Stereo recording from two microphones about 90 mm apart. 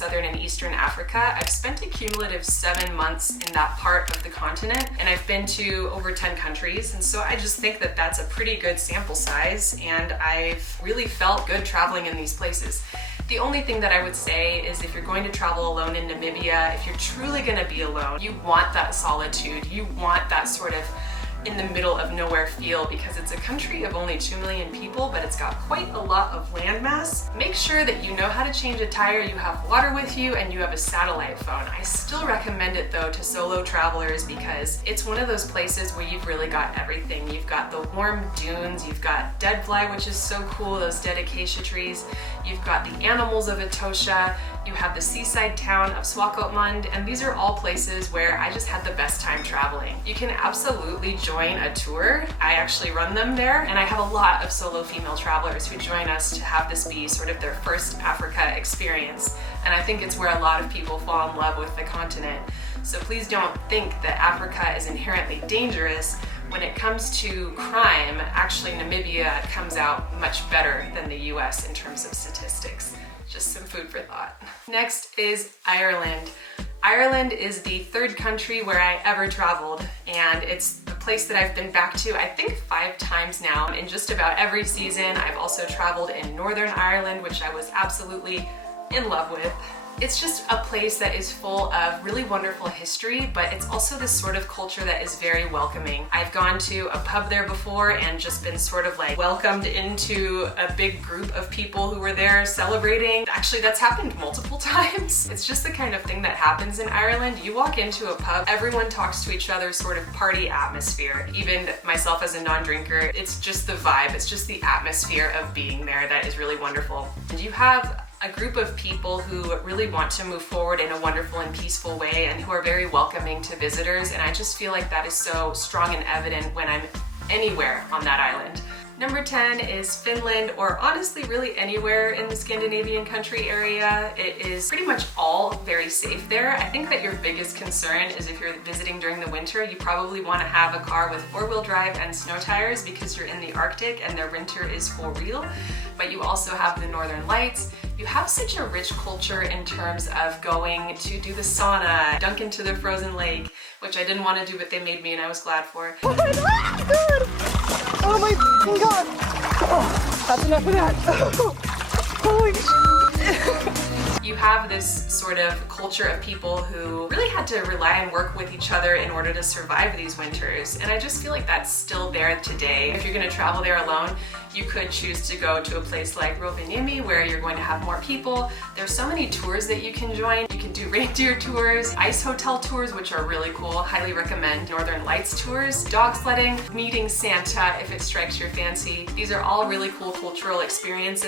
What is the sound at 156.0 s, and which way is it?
Music, centre (ahead or behind).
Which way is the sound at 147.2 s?
45° left (ahead or behind).